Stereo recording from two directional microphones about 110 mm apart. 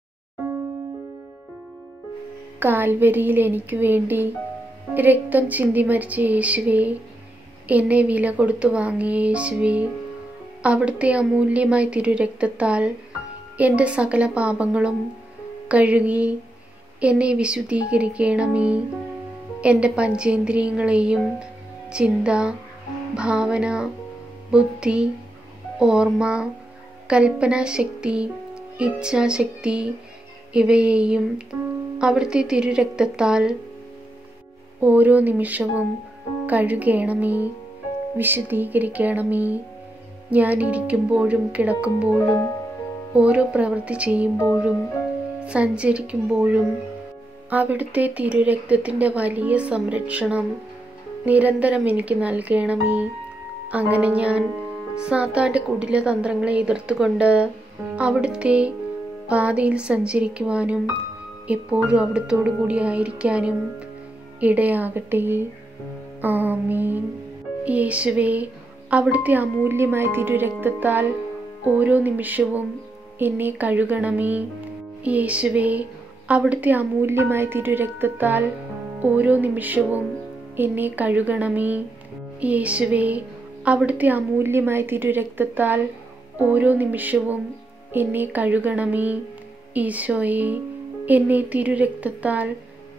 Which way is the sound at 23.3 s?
10° right (ahead or behind).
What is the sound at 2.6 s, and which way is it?
A woman's voice, 20° right (ahead or behind).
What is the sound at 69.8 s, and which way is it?
A woman's voice, 20° right (ahead or behind).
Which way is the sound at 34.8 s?
15° right (ahead or behind).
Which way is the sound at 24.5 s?
10° right (ahead or behind).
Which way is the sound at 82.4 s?
10° right (ahead or behind).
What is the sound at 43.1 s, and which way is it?
Speech, 10° right (ahead or behind).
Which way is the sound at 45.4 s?
10° right (ahead or behind).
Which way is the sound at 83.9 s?
15° right (ahead or behind).